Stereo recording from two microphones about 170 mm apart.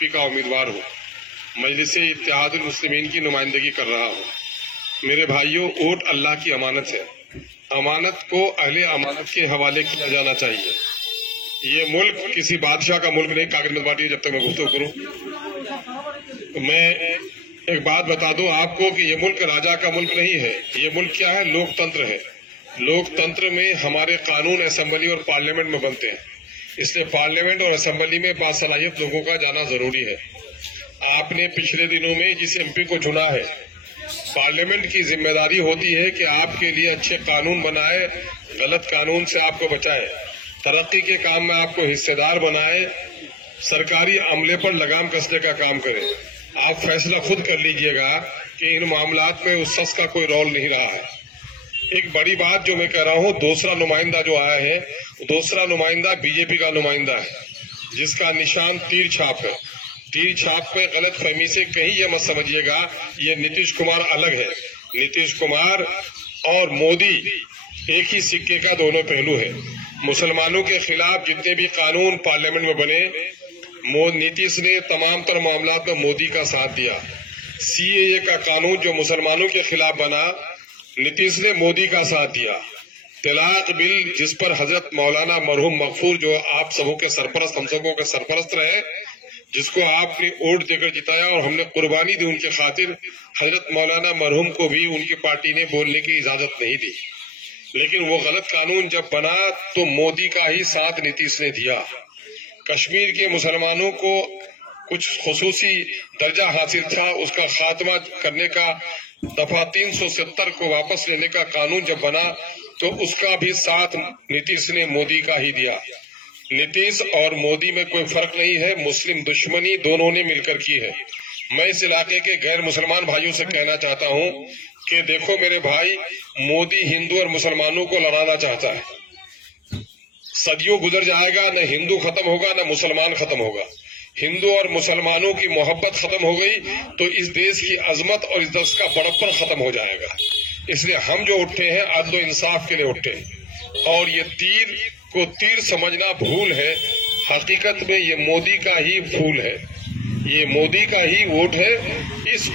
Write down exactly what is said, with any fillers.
का उम्मीदवार हूँ, मजलिसे इत्तेहादुल मुस्लिमीन की नुमाइंदगी कर रहा हूँ। मेरे भाइयों, वोट अल्लाह की अमानत है। अमानत को अहले अमानत के हवाले किया जाना चाहिए। ये मुल्क किसी बादशाह का मुल्क नहीं। कागज मत बांटिए जब तक मैं गुफ्तगू करूँ। मैं एक बात बता दूं आपको कि ये मुल्क राजा का मुल्क नहीं है। ये मुल्क क्या है? लोकतंत्र है। लोकतंत्र में हमारे कानून असेंबली और पार्लियामेंट में बनते हैं, इसलिए पार्लियामेंट और असेंबली में बासलाहियत लोगों का जाना जरूरी है। आपने पिछले दिनों में जिस एमपी को चुना है, पार्लियामेंट की जिम्मेदारी होती है कि आपके लिए अच्छे कानून बनाए, गलत कानून से आपको बचाए, तरक्की के काम में आपको हिस्सेदार बनाए, सरकारी अमले पर लगाम कसने का काम करे। आप फैसला खुद कर लीजिएगा कि इन मामलात में उस शख्स का कोई रोल नहीं रहा है। एक बड़ी बात जो मैं कह रहा हूँ, दूसरा नुमाइंदा जो आया है, दूसरा नुमाइंदा बीजेपी का नुमाइंदा है, जिसका निशान तीर छाप है। तीर छाप में गलत फहमी से कहीं ये मत समझिएगा ये नीतीश कुमार अलग है। नीतीश कुमार और मोदी एक ही सिक्के का दोनों पहलू है। मुसलमानों के खिलाफ जितने भी कानून पार्लियामेंट में बने, नीतीश ने तमाम तर मामला में मोदी का साथ दिया। सीएए का कानून जो मुसलमानों के खिलाफ बना, नीतीश ने मोदी का साथ दिया। तलाक बिल जिस पर हजरत मौलाना मरहूम मगफूर, जो आप सबों के सरपरस्त, हम सबों के सरपरस्त रहे, जिसको आपने वोट देकर जिताया और हमने कुर्बानी दी उनके खातिर, हजरत मौलाना मरहूम को भी उनकी पार्टी ने बोलने की इजाजत नहीं दी। लेकिन वो गलत कानून जब बना तो मोदी का ही साथ नीतीश ने दिया। कश्मीर के मुसलमानों को कुछ खुसूसी दर्जा हासिल था, उसका खात्मा करने का दफा तीन सौ सत्तर को वापस लेने का कानून जब बना तो उसका भी साथ नीतीश ने मोदी का ही दिया। नीतीश और मोदी में कोई फर्क नहीं है, मुस्लिम दुश्मनी दोनों ने मिलकर की है। मैं इस इलाके के गैर मुसलमान भाइयों से कहना चाहता हूं कि देखो मेरे भाई, मोदी हिंदू और मुसलमानों को लड़ाना चाहता है। सदियों गुजर जाएगा, न हिंदू खत्म होगा न मुसलमान खत्म होगा। हिंदू और मुसलमानों की मोहब्बत खत्म हो गई तो इस देश की अजमत और इस देश का बड़प्पन खत्म हो जाएगा। इसलिए हम जो उठे हैं अदल और इंसाफ के लिए उठे हैं, और ये तीर को तीर समझना भूल है। हकीकत में ये मोदी का ही फूल है, ये मोदी का ही वोट है। इस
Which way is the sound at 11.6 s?
50° right (ahead or behind).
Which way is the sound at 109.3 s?
55° right (ahead or behind).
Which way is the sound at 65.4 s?
50° right (ahead or behind).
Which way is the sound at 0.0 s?
50° right (ahead or behind).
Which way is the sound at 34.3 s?
55° right (ahead or behind).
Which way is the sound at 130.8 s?
55° right (ahead or behind).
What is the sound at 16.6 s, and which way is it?
A man's voice, 55° right (ahead or behind).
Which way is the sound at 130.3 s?
55° right (ahead or behind).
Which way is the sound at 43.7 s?
50° right (ahead or behind).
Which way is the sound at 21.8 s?
55° right (ahead or behind).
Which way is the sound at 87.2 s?
55° right (ahead or behind).